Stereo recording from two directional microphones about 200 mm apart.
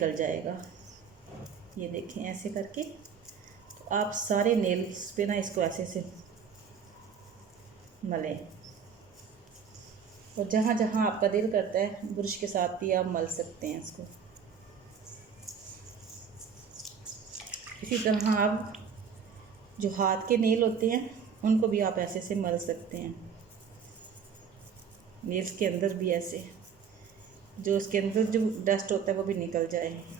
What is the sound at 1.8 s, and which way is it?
A woman's voice, 40° right (ahead or behind).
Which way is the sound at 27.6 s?
45° right (ahead or behind).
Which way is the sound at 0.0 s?
45° right (ahead or behind).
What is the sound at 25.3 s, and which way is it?
A woman's voice, 45° right (ahead or behind).